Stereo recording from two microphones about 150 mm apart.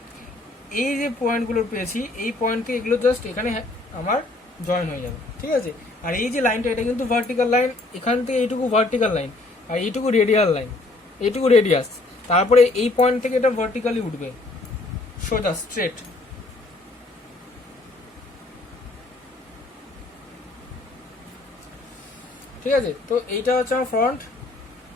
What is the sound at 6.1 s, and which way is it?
A woman's voice, 65° left (ahead or behind).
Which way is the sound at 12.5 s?
45° left (ahead or behind).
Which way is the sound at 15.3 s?
70° left (ahead or behind).